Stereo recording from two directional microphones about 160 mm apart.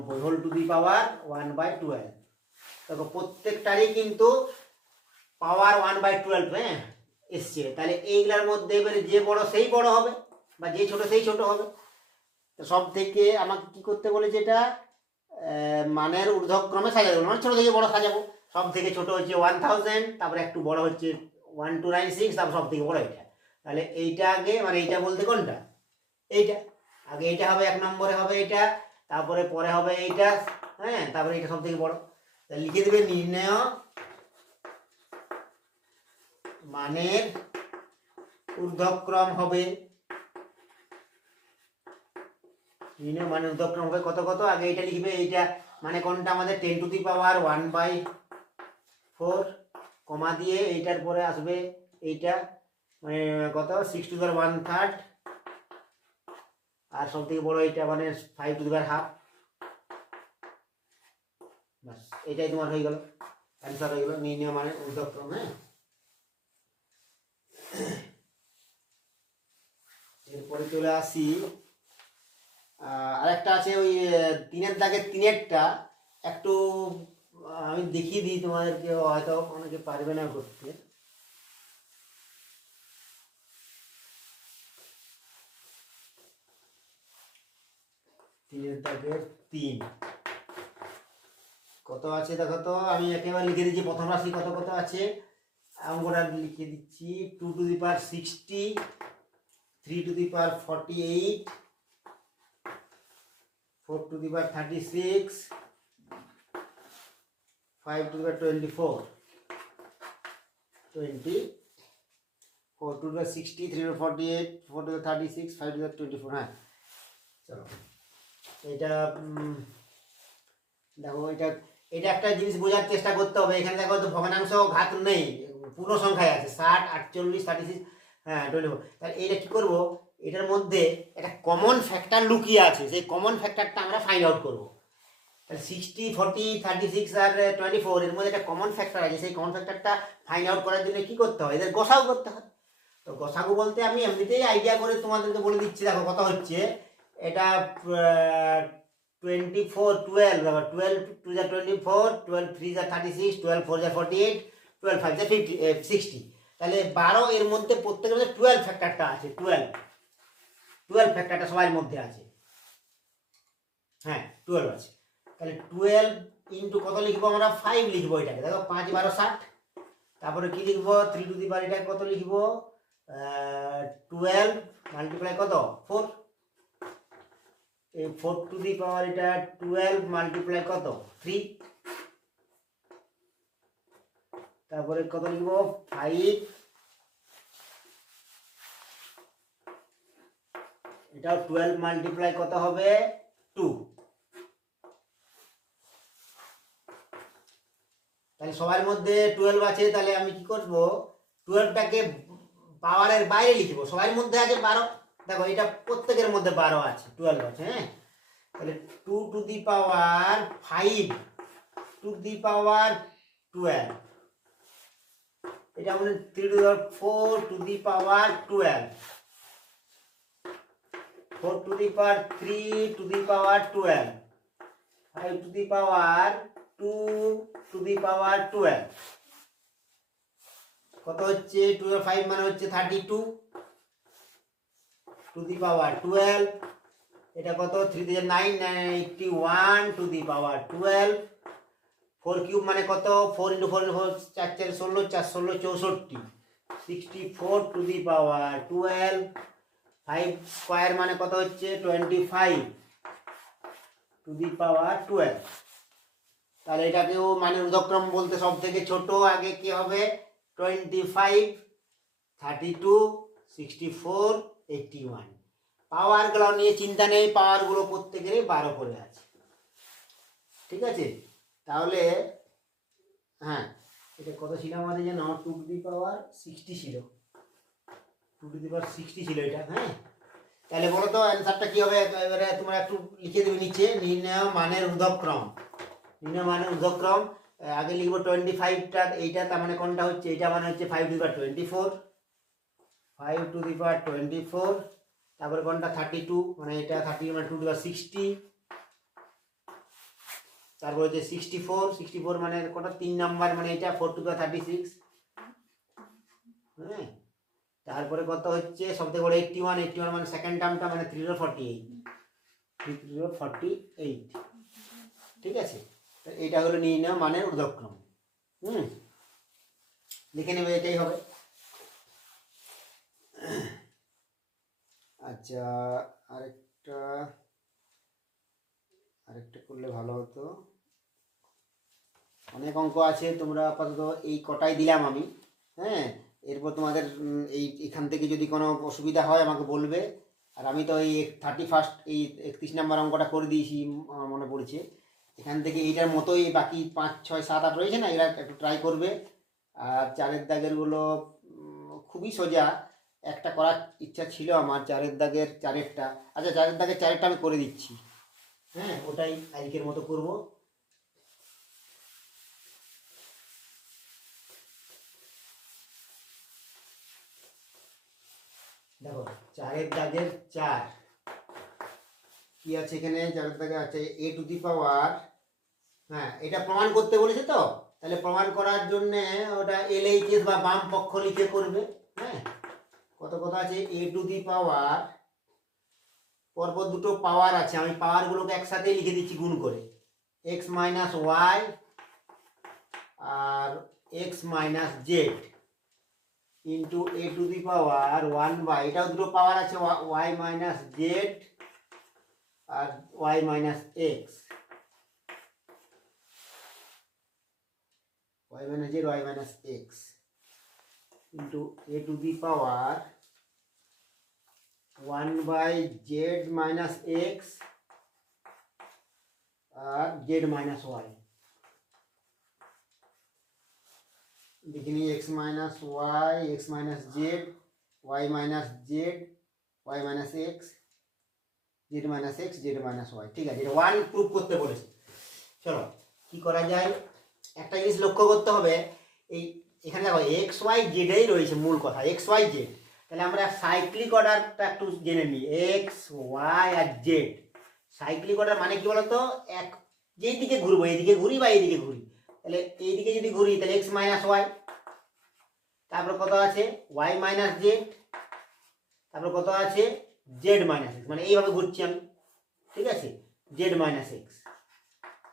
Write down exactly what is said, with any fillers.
Whole to the power one by twelve. দেখো প্রত্যেকটারই কিন্তু power one by twelve হ্যাঁ এসছে, তাহলে এইগুলার মধ্যে এবারে যে বড় সেই বড় হবে বা যে ছোট সেই ছোট হবে। তো সব থেকে আমাকে কি করতে বলেছে, এটা মানের ঊর্ধ্বক্রমে সাজাবো, মানে ছোটো থেকে বড় সাজাবো। সব থেকে ছোট হচ্ছে ওয়ান থাউজেন্ড, তারপরে একটু বড় হচ্ছে ওয়ান টু নাইন সিক্স, তারপর সব থেকে বড় এটা। তাহলে এইটা আগে, মানে এইটা বলতে কোনটা, এইটা আগে এইটা হবে, এক নম্বরে হবে এইটা, তারপরে পরে হবে এইটা হ্যাঁ, তারপরে এইটা সব থেকে বড়। তাহলে লিখে দেবে নির্ণয় মানের ঊর্ধ্বক্রম হবে, নির্ণয় মানের ঊর্ধ্বক্রম হবে কত কত। আগে এইটা লিখবে, এইটা মানে কোনটা আমাদের ten to the power one by four, কমা দিয়ে এইটার পরে আসবে এইটা মানে কত six to the power one third, আর সব থেকে বড় এইটা মানে five to the power half. বাস এটাই তোমার হয়ে গেল, অ্যান্সার হয়ে গেল নির্ণয় মানের ঊর্ধ্বক্রম। হ্যাঁ, এরপরে চলে আসি আরেকটা আছে ওই তিনের দাগের তিনেরটা, একটু আমি দেখিয়ে দিই তোমাদেরকে, হয়তো অনেকে পারবে না করতে। তিনের দাগের তিন কত আছে দেখো তো, আমি একেবারে লিখে দিচ্ছি প্রথম রাশি কত কত আছে, অঙ্কটা লিখে দিচ্ছি। Two to the power sixty, three to the power forty eight, four to the power thirty six, five to the power twenty four, twenty four to the power sixty, three two forty eight, four to the thirty six, five to the power twenty four. হ্যাঁ চলো, এটা দেখো, এটা এটা একটা জিনিস বোঝার চেষ্টা করতে হবে। এখানে দেখো তো ভগ্নাংশ ঘাত নেই, পূর্ণ সংখ্যায় আছে ষাট, আটচল্লিশ, থার্টি সিক্স, হ্যাঁ টোয়েন্টি ফোর। তাহলে এইটা কী করবো, এটার মধ্যে একটা কমন ফ্যাক্টর লুকিয়ে আছে, সেই কমন ফ্যাক্টরটা আমরা ফাইন্ড আউট করবো। তাহলে সিক্সটি, ফর্টি, থার্টি সিক্স আর টোয়েন্টি ফোর এর মধ্যে একটা কমন ফ্যাক্টর আছে, সেই কমন ফ্যাক্টরটা ফাইন্ড আউট করার জন্য কী করতে হয়, এদের গসাগু করতে হয়। তো গসাগু বলতে আমি এমনিতেই আইডিয়া করে তোমাদেরকে বলে দিচ্ছি। দেখো কত হচ্ছে, এটা twenty four, twelve, twelve two যা টোয়েন্টি ফোর, টুয়েলভ থ্রি যা থার্টি সিক্স, টুয়েলভ ফোর যা ফর্টি এইট, টুয়েলভ ফাইভ যা ফিফটি সিক্সটি। তাহলে বারো এর মধ্যে প্রত্যেকের মধ্যে টুয়েলভ ফ্যাক্টরটা আছে, টুয়েলভ টুয়েলভ ফ্যাক্টরটা সবার মধ্যে আছে। হ্যাঁ টুয়েলভ আছে। তাহলে টুয়েলভ ইন্টু কত লিখবো আমরা, ফাইভ লিখবো এটাকে। দেখো পাঁচ বারো ষাট, তারপরে কি লিখবো, থ্রি টু দি পাওয়ার এটা কত লিখবো, টুয়েলভ মাল্টিপ্লাই কত ফোর, এই ফোর টু দি পাওয়ার এটা টুয়েলভ মাল্টিপ্লাই কত থ্রি, তারপরে কত লিখবো ফাইভ, এটা টুয়েলভ মাল্টিপ্লাই কত হবে টু। তাহলে সবার মধ্যে টুয়েলভ আছে, তাহলে আমি কি করবো, টুয়েলভটাকে পাওয়ারের বাইরে লিখবো। সবার মধ্যে আছে বারো, দেখো এটা প্রত্যেকের মধ্যে বারো আছে, টুয়েলভ আছে। হ্যাঁ, তাহলে two to the power five to the power twelve, এটা আমাদের three to the power four to the power twelve, four to the power three to the power twelve, five to the power two to the power twelve. কত হচ্ছে, two five মানে হচ্ছে thirty two to the power twelve, এটা কত three দিয়ে nine, eighty one to the power twelve, four cube মানে কত? Four into four into four, চার চার ষোলো, চার ষোলো চৌষট্টি, sixty four to the power twelve. Five square মানে কত হচ্ছে? Twenty five to the power twelve. তাহলে এটাকেও মানে ঊর্ধ্বক্রম বলতে সব থেকে ছোট আগে কি হবে? Twenty five, thirty two, sixty four, eighty one. পাওয়ারগুলো নিয়ে চিন্তা নেই, পাওয়ারগুলো প্রত্যেকেরই বারো করে আছে, ঠিক আছে? তাহলে হ্যাঁ, এটা কত ছিল আমাদের যেন? Two to the power sixty ছিল, two to the power sixty ছিল এটা। হ্যাঁ, তাহলে বলো তো অ্যান্সারটা কী হবে? এবারে তোমরা একটু লিখে দেবে নিচে, নির্ণয় মানের ঊর্ধ্বক্রম। নির্ণয় মানের ঊর্ধ্বক্রম আগে লিখবো টোয়েন্টি ফাইভটা, এইটা তার মানে কোনটা হচ্ছে? এইটা মানে হচ্ছে five to the power twenty four, five to the power twenty four. তারপরে কোনটা? থার্টি টু, মানে এটা থার্টি মানে two to the power sixty. তারপর হচ্ছে সিক্সটি ফোর, সিক্সটি ফোর মানে কোনটা? তিন নাম্বার, মানে এটা four to the power thirty six. হ্যাঁ, তারপরে কত হচ্ছে? সবথেকে বড় এইটটি ওয়ান, এইটটি ওয়ান মানে সেকেন্ড টার্মটা, মানে three zero forty eight, three zero forty eight. ঠিক আছে, এটা হলো নির্ণয় মানের ঊর্ধ্বক্রম। হুম, লিখে নেবে, এটাই হবে। আচ্ছা, আরেকটা আরেকটা করলে ভালো হতো। অনেক অঙ্ক আছে, তোমরা আপাতত এই কটাই দিলাম আমি। হ্যাঁ, এরপর তোমাদের এই এখান থেকে যদি কোনো অসুবিধা হয় আমাকে বলবে। আর আমি তো এই থার্টি ফার্স্ট এই একত্রিশ নাম্বার অঙ্কটা করে দিয়েছি, আমার মনে পড়ছে। এখান থেকে এইটার মতোই বাকি পাঁচ ছয় সাত আট রয়েছে না, এরা একটু ট্রাই করবে। আর চারের দাগেরগুলো খুবই সোজা, একটা করার ইচ্ছা ছিল আমার, চারের দাগের চারেরটা। আচ্ছা, চারের দাগের চারেরটা আমি করে দিচ্ছি। হ্যাঁ, ওটাই আজকের মতো করব। দেখো, চারের দাগের চার কি আছে এখানে? চারের দাগে আছে এ টু দি পাওয়ার, হ্যাঁ, এটা প্রমাণ করতে বলেছে তো, তাহলে প্রমাণ করার জন্য ওটা এল এইচ এস বা বাম পক্ষ লিখে করবে। হ্যাঁ, কত কথা আছে? এ টু দি পাওয়ার, পরপর দুটো পাওয়ার আছে, আমি পাওয়ারগুলোকে একসাথে লিখে দিচ্ছি গুণ করে। X minus Y R x minus Z into A to the power one by, এটাও দুটো পাওয়ার আছে, Y minus Z R Y minus x, Y minus Z Y minus x into A to the power one by Z minus x R Z minus Y. দেখিনি x minus Y, x minus Z, Y minus Z, Y minus x, Z minus x, Z minus Y. ঠিক আছে, এটা one proof করতে বলেছে। চলো কি করা যায়? একটা জিনিস লক্ষ্য করতে হবে, এই এখানে দেখো এক্স ওয়াই জেডেই রয়েছে মূল কথা, এক্স ওয়াই জেড। তাহলে আমরা সাইক্লিক অর্ডারটা একটু জেনে নিই, এক্স ওয়াই আর জেড। সাইক্লিক অর্ডার মানে কি বলতো? এক যেই দিকে ঘুরবো, এইদিকে ঘুরি বা এইদিকে ঘুরি, তাহলে এইদিকে যদি ঘুরি তাহলে এক্স মাইনাস ওয়াই, তারপর কত আছে? ওয়াই মাইনাস জেড, তারপর কত আছে? জেড মাইনাস এক্স, মানে এইভাবে ঘুরছি আমি। ঠিক আছে, জেড মাইনাস এক্স।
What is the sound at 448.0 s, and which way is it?
Speech, centre (ahead or behind).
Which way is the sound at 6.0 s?
Centre (ahead or behind).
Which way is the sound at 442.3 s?
30° left (ahead or behind).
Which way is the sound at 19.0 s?
Centre (ahead or behind).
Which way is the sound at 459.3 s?
Centre (ahead or behind).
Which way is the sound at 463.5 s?
Centre (ahead or behind).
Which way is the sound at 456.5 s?
5° right (ahead or behind).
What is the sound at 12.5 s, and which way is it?
A man's voice, 20° left (ahead or behind).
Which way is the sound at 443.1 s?
Centre (ahead or behind).